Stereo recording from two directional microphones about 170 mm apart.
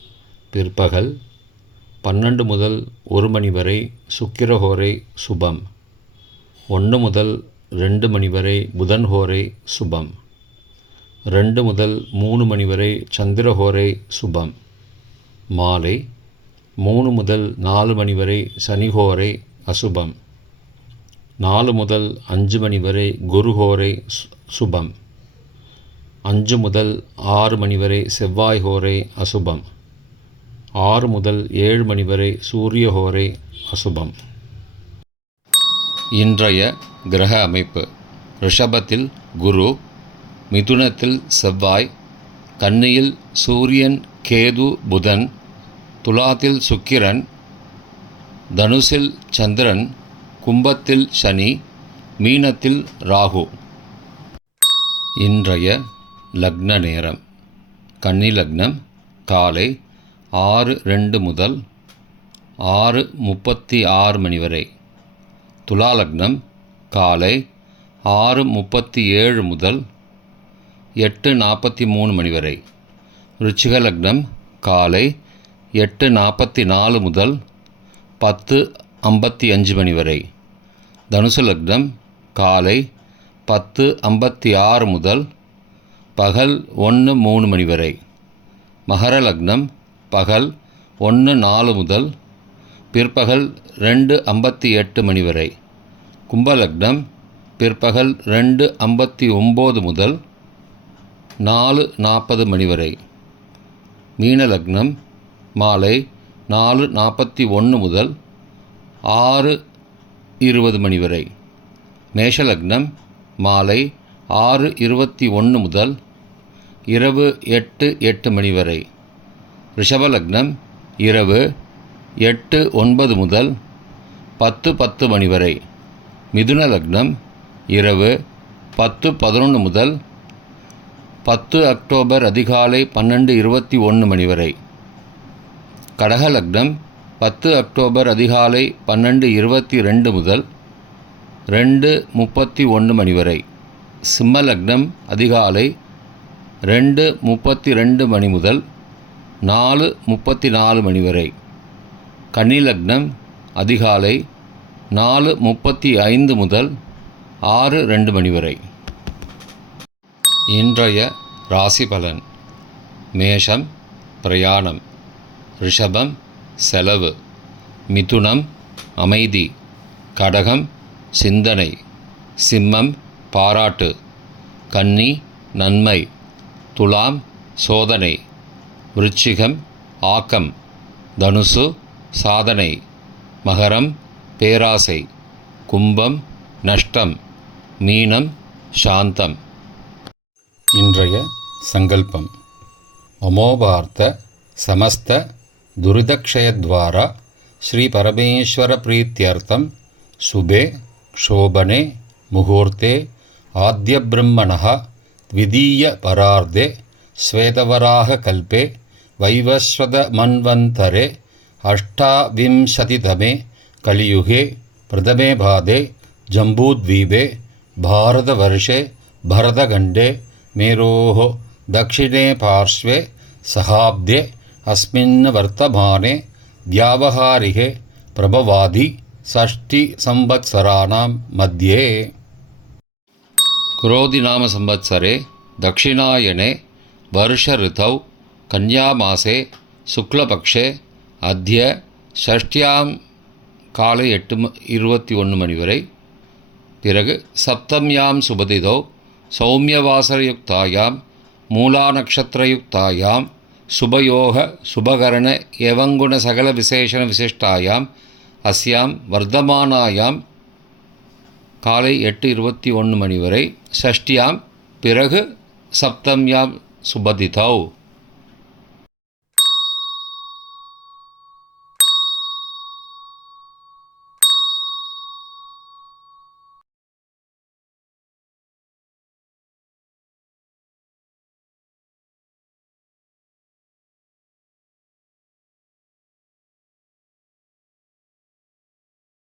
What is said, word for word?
பிற்பகல் பன்னெண்டு முதல் ஒரு மணி வரை சுக்கிரஹோரை சுபம். ஒன்று முதல் ரெண்டு மணி வரை புதன்ஹோரை சுபம். ரெண்டு முதல் மூணு மணி வரை சந்திரஹோரை சுபம். மாலை மூணு முதல் நாலு மணி வரை சனிஹோரை அசுபம். நாலு முதல் அஞ்சு மணி வரை குருஹோரை சுபம். அஞ்சு முதல் ஆறு மணி வரை செவ்வாய் ஹோரை அசுபம். ஆறு முதல் ஏழு மணி வரை சூரிய ஹோரை அசுபம். இன்றைய கிரக அமைப்பு: ரிஷபத்தில் குரு, மிதுனத்தில் செவ்வாய், கன்னியில் சூரியன், கேது, புதன், துலாத்தில் சுக்கிரன், தனுசில் சந்திரன், கும்பத்தில் சனி, மீனத்தில் ராகு. இன்றைய லக்ன நேரம்: கன்னி லக்னம் காலை ஆறு ரெண்டு முதல் ஆறு முப்பத்தி ஆறு மணி வரை. துலா லக்னம் காலை ஆறு முப்பத்தி ஏழு முதல் எட்டு நாற்பத்தி மூணு மணி வரை. ருச்சிக லக்னம் காலை எட்டு நாற்பத்தி நாலு முதல் பத்து ஐம்பத்தி அஞ்சு மணி வரை. தனுசு லக்னம் காலை பத்து ஐம்பத்தி ஆறு முதல் பகல் ஒன்று மூணு மணி வரை. மகர லக்னம் பகல் ஒன்று நாலு முதல் பிற்பகல் ரெண்டு ஐம்பத்தி எட்டு மணி வரை. கும்பலக்னம் பிற்பகல் ரெண்டு ஐம்பத்தி ஒம்பது முதல் நாலு நாற்பது மணி வரை. மீன லக்னம் மாலை நாலு நாற்பத்தி ஒன்று முதல் ஆறு இருபது மணி வரை. மேஷலக்னம் மாலை ஆறு இருபத்தி ஒன்று முதல் இரவு எட்டு எட்டு மணி வரை. ரிஷபலக்னம் இரவு எட்டு ஒன்பது முதல் பத்து பத்து மணி வரை. மிதுன லக்னம் இரவு பத்து பதினொன்று முதல் பத்து அக்டோபர் அதிகாலை பன்னெண்டு இருபத்தி ஒன்று மணி வரை. கடக லக்னம் பத்து அக்டோபர் அதிகாலை பன்னெண்டு இருபத்தி ரெண்டு முதல் ரெண்டு முப்பத்தி ஒன்று மணி வரை. சிம்ம லக்னம் அதிகாலை ரெண்டு முப்பத்தி ரெண்டு மணி முதல் நாலு முப்பத்தி நாலு மணி வரை. கன்னி லக்னம் அதிகாலை நாலு முப்பத்தி ஐந்து முதல் ஆறு ரெண்டு மணி வரை. இன்றைய ராசி பலன்: மேஷம் பிரயாணம், ரிஷபம் செலவு, மிதுனம் அமைதி, கடகம் சிந்தனை, சிம்மம் பாராட்டு, கன்னி நன்மை, துலாம் சோதனை, விருச்சிகம் ஆக்கம், தனுசு சாதனை, மகரம் பேராசை, கும்பம் நஷ்டம், மீனம் சாந்தம். இன்றைய சங்கல்பம்: அமோபார்த்த சமஸ்த துரிதக்ஷயத்வாரா ஸ்ரீ பரமேஸ்வர பிரீத்யர்த்தம் சுபே க்ஷோபனே முகூர்த்தே ஆத்ய பிரம்மணः த்விதீய பரார்த்தே ஸ்வேதவராக கல்பே வைவஸ்வத மன்வந்தரே அஷ்டாவிம்சதிதமே கலியுகே பிரதமே பாதே ஜம்பூத்வீபே பாரதவர்ஷே பரதகண்டே மேரோः தக்ஷிணே பார்ஷ்வே சகாப்தே அஸ்மின் வர்த்தமானே வியாவஹாரிகே பிரபவாதி ஷஷ்டி சம்வத்சராணாம் மத்தியே. குரோதிநாம சம்வத்சரே தக்ஷிணாயனே வருஷ ரிதௌ கன்யாமாசே சுக்லபக்ஷே அத்ய ஷஷ்டியாம் காலை எட்டு இருபத்தி ஒன்று மணி வரை. பிறகு சப்தம்யாம் சுபதிதோ சௌமியவாசரயுக்தாயாம் மூலா நக்ஷத்திரயுக்தாயாம் சுபயோக சுபகரண ஏவங்குண சகல விசேஷண விசிஷ்டாயாம் அஸ்யாம் வர்த்தமானாயாம் காலை எட்டு இருபத்தி ஒன்று மணி வரை. ஷஷ்டியாம் பிறகு சப்தம்யாம் சுபதிதௌ.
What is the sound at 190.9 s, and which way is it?
Speech, 50° right (ahead or behind).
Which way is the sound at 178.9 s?
65° right (ahead or behind).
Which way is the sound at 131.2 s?
75° right (ahead or behind).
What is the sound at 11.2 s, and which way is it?
Speech, 45° right (ahead or behind).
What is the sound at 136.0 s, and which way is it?
Speech, 75° right (ahead or behind).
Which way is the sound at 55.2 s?
70° right (ahead or behind).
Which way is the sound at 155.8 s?
70° right (ahead or behind).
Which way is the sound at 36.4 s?
65° right (ahead or behind).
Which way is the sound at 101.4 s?
75° right (ahead or behind).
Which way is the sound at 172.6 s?
55° right (ahead or behind).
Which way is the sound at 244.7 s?
60° right (ahead or behind).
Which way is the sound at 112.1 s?
75° right (ahead or behind).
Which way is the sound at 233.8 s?
65° right (ahead or behind).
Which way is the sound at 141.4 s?
70° right (ahead or behind).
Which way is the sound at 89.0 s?
75° right (ahead or behind).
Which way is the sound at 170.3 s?
70° right (ahead or behind).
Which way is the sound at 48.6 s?
70° right (ahead or behind).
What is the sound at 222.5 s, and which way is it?
Speech, 50° right (ahead or behind).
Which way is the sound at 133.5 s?
70° right (ahead or behind).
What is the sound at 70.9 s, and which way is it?
Speech, 75° right (ahead or behind).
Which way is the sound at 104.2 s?
75° right (ahead or behind).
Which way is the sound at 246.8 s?
70° right (ahead or behind).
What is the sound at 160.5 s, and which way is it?
Speech, 60° right (ahead or behind).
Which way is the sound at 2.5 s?
50° right (ahead or behind).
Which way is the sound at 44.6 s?
65° right (ahead or behind).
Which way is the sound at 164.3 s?
65° right (ahead or behind).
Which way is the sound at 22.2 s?
50° right (ahead or behind).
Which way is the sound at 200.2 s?
45° right (ahead or behind).